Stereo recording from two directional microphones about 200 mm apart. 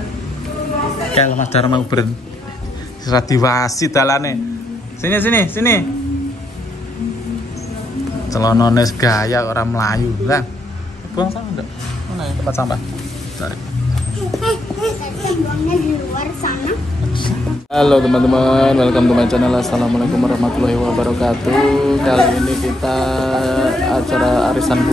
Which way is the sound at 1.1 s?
35° left (ahead or behind).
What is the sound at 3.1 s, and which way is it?
Speech, 20° left (ahead or behind).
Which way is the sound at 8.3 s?
20° left (ahead or behind).